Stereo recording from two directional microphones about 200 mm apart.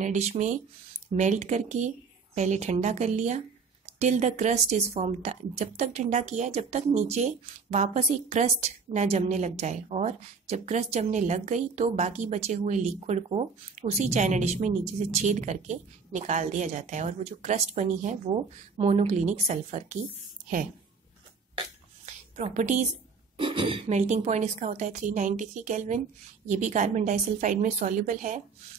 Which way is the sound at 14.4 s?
35° right (ahead or behind).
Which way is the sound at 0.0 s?
35° right (ahead or behind).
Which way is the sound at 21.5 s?
30° right (ahead or behind).